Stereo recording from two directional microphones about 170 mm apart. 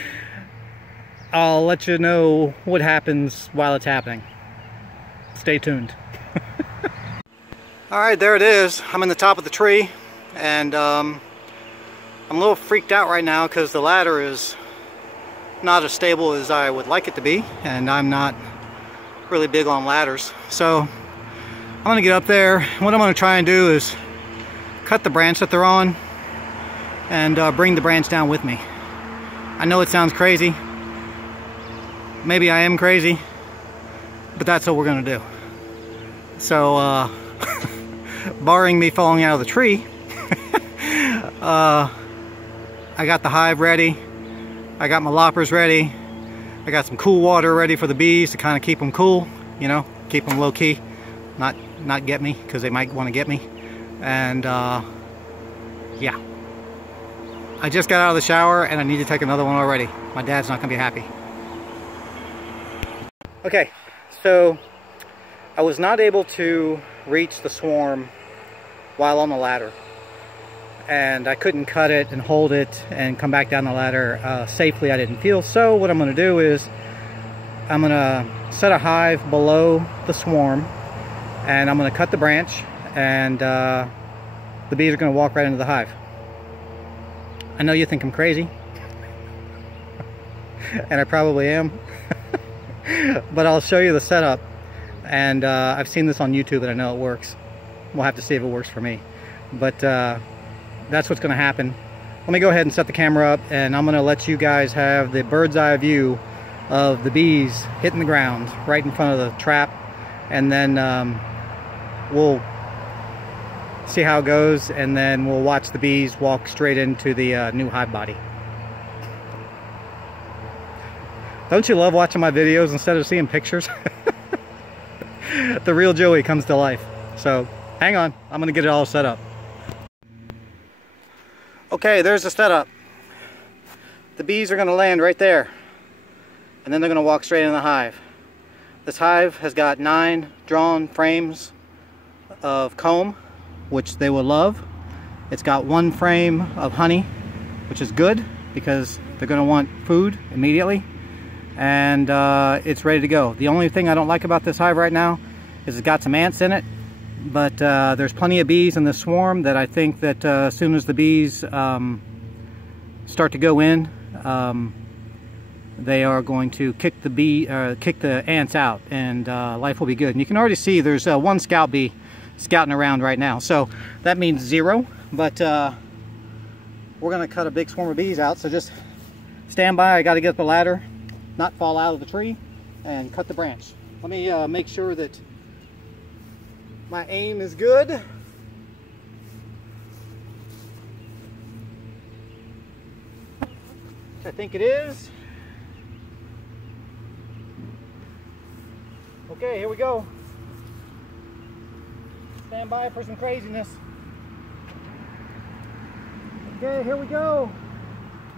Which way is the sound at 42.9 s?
5° left (ahead or behind).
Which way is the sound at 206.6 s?
15° right (ahead or behind).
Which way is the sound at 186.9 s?
20° left (ahead or behind).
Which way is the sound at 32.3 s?
5° left (ahead or behind).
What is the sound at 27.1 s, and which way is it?
Speech, 10° left (ahead or behind).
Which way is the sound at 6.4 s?
5° left (ahead or behind).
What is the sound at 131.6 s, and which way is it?
Speech, centre (ahead or behind).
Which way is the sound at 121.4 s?
10° right (ahead or behind).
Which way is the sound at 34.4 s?
10° left (ahead or behind).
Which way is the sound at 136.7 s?
5° right (ahead or behind).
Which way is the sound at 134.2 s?
5° right (ahead or behind).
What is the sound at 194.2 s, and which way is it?
Speech, 5° left (ahead or behind).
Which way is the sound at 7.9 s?
5° left (ahead or behind).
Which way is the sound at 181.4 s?
30° left (ahead or behind).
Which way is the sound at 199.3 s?
5° right (ahead or behind).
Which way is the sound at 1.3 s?
5° left (ahead or behind).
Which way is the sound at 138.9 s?
5° right (ahead or behind).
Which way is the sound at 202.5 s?
40° right (ahead or behind).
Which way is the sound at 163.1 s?
10° right (ahead or behind).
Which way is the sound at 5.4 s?
5° left (ahead or behind).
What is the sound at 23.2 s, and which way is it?
Speech, 5° left (ahead or behind).